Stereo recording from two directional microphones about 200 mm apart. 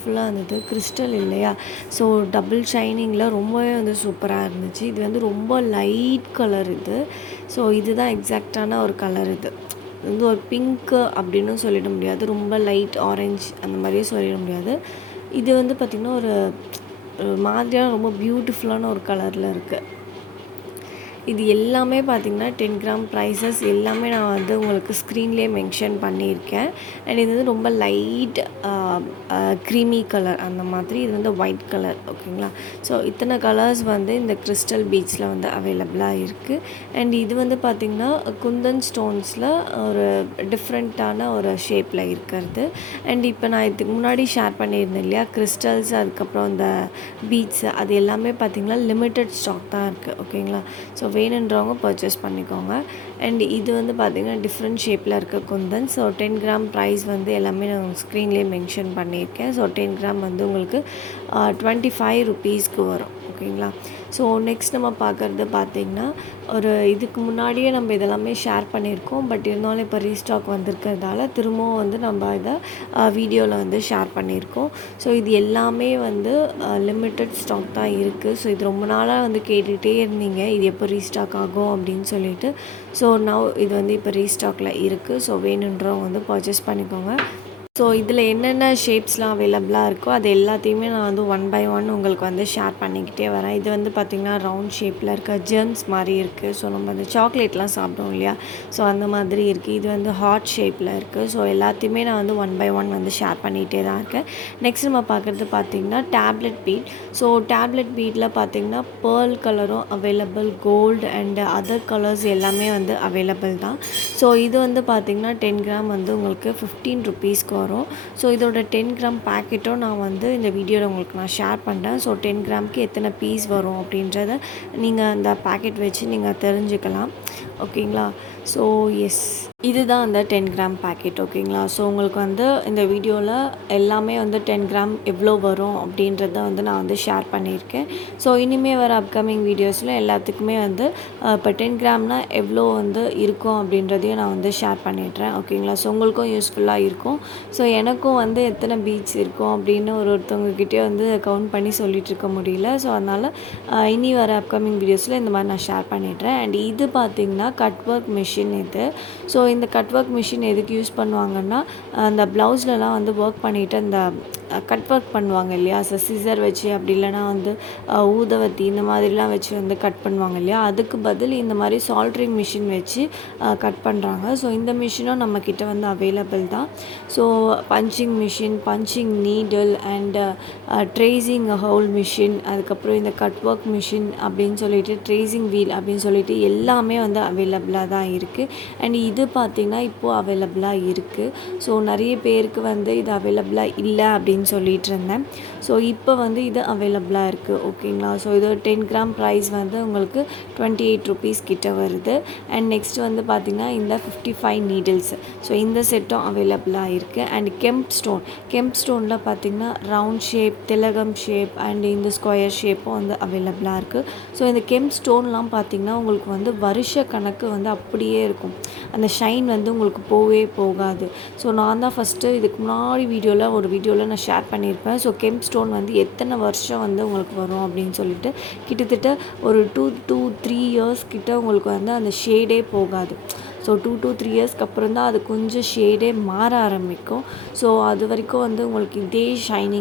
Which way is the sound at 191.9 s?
30° left (ahead or behind).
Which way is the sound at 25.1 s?
40° left (ahead or behind).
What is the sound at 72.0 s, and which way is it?
Speech, 35° left (ahead or behind).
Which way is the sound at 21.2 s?
40° left (ahead or behind).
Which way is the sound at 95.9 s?
35° left (ahead or behind).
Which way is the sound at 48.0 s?
40° left (ahead or behind).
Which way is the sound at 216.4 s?
30° left (ahead or behind).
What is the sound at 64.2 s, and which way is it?
A woman's voice, 35° left (ahead or behind).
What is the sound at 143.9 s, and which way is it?
A woman's voice, 30° left (ahead or behind).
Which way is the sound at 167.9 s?
30° left (ahead or behind).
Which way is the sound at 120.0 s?
35° left (ahead or behind).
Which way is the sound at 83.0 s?
35° left (ahead or behind).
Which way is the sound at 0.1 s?
35° left (ahead or behind).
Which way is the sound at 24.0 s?
35° left (ahead or behind).